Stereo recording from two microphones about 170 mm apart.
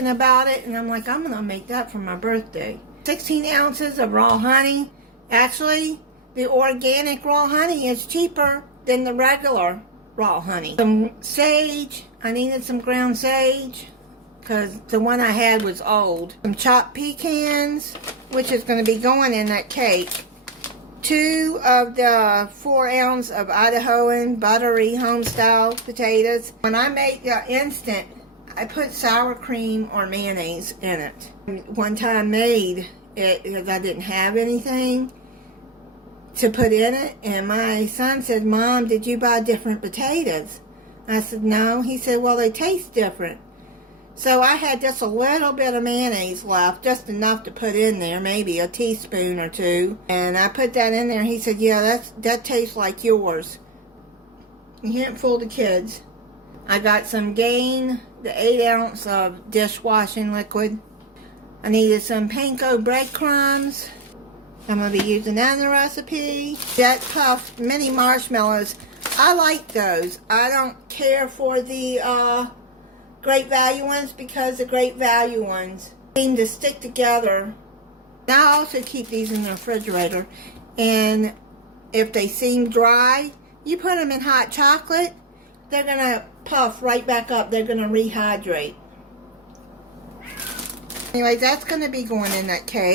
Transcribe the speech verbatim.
about it, and I'm like, I'm gonna make that for my birthday. sixteen ounces of raw honey. Actually, the organic raw honey is cheaper than the regular raw honey. Some sage. I needed some ground sage because the one I had was old. Some chopped pecans, which is going to be going in that cake. Two of the four ounce of Idahoan buttery home-style potatoes. When I make the instant, I put sour cream or mayonnaise in it. One time made it because I didn't have anything to put in it, and my son said, Mom, did you buy different potatoes? I said, no. He said, well, they taste different. So I had just a little bit of mayonnaise left, just enough to put in there, maybe a teaspoon or two. And I put that in there. He said, yeah, that's, that tastes like yours. You can't fool the kids. I got some Gain, the eight ounce of dishwashing liquid. I needed some panko breadcrumbs. I'm going to be using that in the recipe. Jet Puffed mini marshmallows. I like those. I don't care for the uh, Great Value ones because the Great Value ones seem to stick together. I also keep these in the refrigerator. And if they seem dry, you put them in hot chocolate, they're going to puff right back up. They're going to rehydrate. Anyway, that's going to be going in that cake.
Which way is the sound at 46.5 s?
50° right (ahead or behind).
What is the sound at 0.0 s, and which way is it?
A woman's voice, 65° right (ahead or behind).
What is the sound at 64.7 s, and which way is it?
Speech, 50° right (ahead or behind).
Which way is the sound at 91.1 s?
60° right (ahead or behind).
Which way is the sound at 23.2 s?
60° right (ahead or behind).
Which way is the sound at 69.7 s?
60° right (ahead or behind).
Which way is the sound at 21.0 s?
55° right (ahead or behind).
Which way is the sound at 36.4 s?
55° right (ahead or behind).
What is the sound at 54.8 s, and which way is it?
Speech, 60° right (ahead or behind).